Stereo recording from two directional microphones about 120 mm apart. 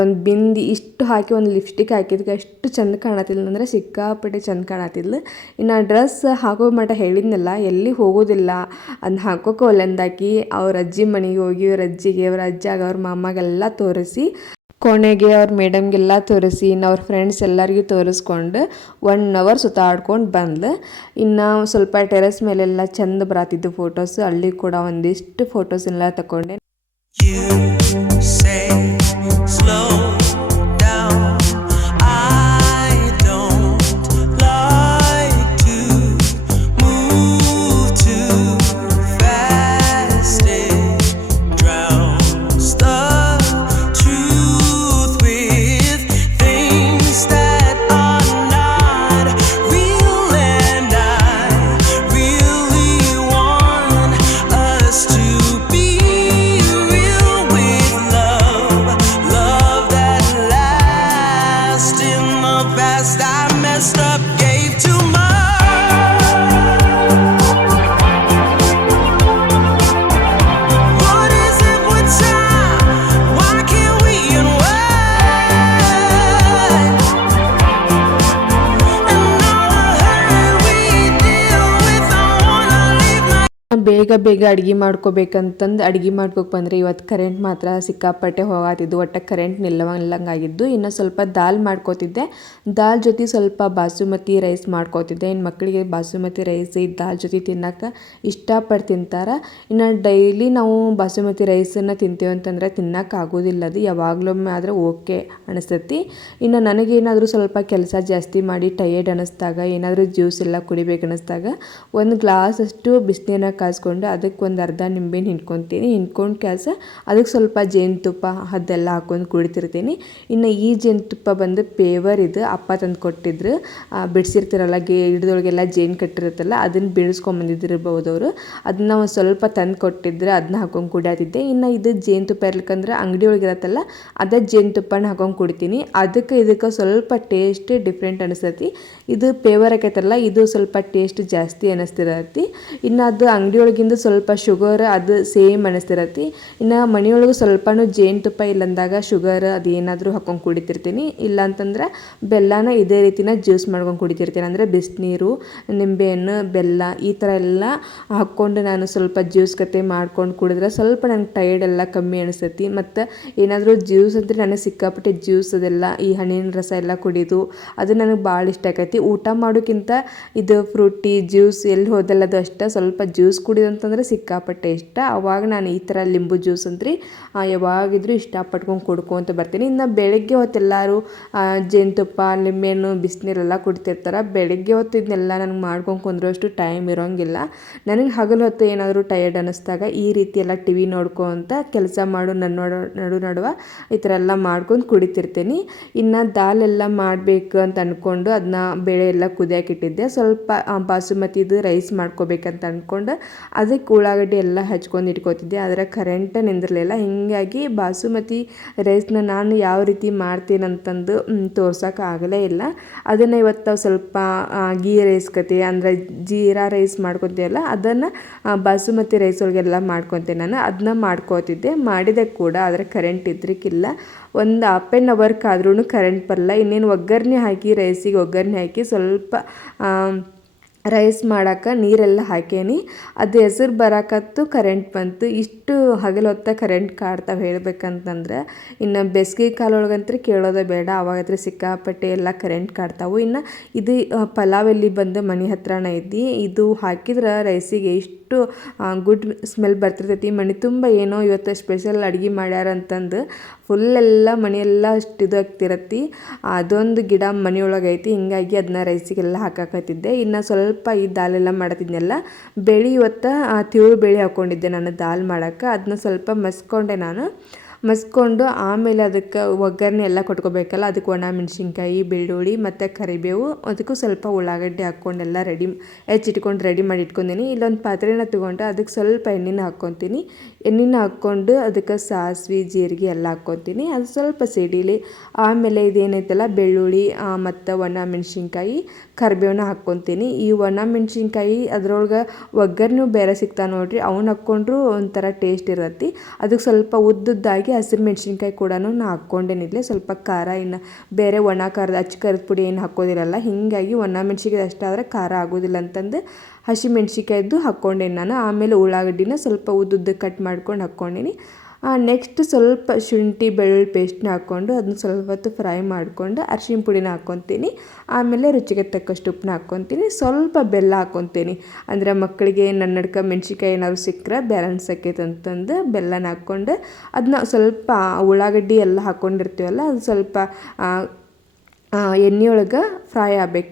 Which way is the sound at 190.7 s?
30° left (ahead or behind).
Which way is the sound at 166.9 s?
30° left (ahead or behind).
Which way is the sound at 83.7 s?
90° left.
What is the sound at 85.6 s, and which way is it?
A woman's voice, 40° left (ahead or behind).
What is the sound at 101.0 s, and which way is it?
A woman's voice, 35° left (ahead or behind).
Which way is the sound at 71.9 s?
Centre (ahead or behind).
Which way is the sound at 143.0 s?
30° left (ahead or behind).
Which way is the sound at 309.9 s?
25° left (ahead or behind).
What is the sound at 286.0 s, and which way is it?
A woman's voice, 30° left (ahead or behind).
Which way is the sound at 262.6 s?
25° left (ahead or behind).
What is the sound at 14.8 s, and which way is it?
Speech, 70° left (ahead or behind).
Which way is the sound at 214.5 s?
20° left (ahead or behind).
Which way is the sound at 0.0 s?
30° left (ahead or behind).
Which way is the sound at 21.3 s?
30° left (ahead or behind).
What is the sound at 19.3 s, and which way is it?
A woman's voice, 45° left (ahead or behind).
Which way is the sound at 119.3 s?
30° left (ahead or behind).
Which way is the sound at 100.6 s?
15° left (ahead or behind).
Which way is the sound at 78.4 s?
Centre (ahead or behind).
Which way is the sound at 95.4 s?
40° left (ahead or behind).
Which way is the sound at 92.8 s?
35° left (ahead or behind).